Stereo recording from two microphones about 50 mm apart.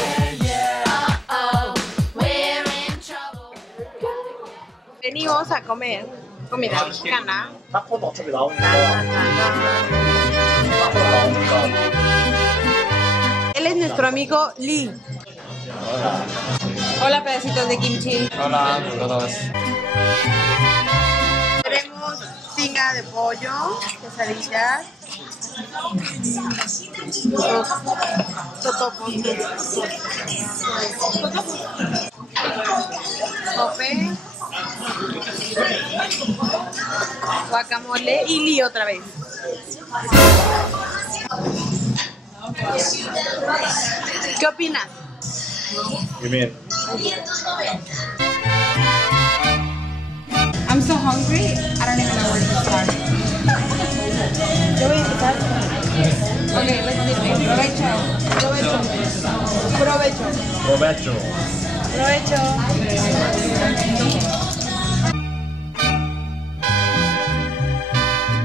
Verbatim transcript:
Venimos a comer comida mexicana. 팝콘 어차피 나오니까. Él es nuestro amigo Lee. Hola. Hola, pedacitos de kimchi. Hola a todos. Tenemos tinga de pollo, quesadillas, totopos, tope, guacamole y Lee otra vez. ¿Qué opinas? Muy bien. I'm so hungry, I don't even know where to start. Yo voy a empezar. Ok, let's do it. Provecho. Provecho. Provecho. Provecho. Provecho.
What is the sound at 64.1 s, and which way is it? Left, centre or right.
Music, centre.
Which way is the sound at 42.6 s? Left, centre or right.
Centre.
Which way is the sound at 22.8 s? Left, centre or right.
Centre.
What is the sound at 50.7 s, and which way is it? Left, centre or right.
Music, centre.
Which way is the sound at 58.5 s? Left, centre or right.
Centre.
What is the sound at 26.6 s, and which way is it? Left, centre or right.
Speech, centre.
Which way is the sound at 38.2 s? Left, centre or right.
Centre.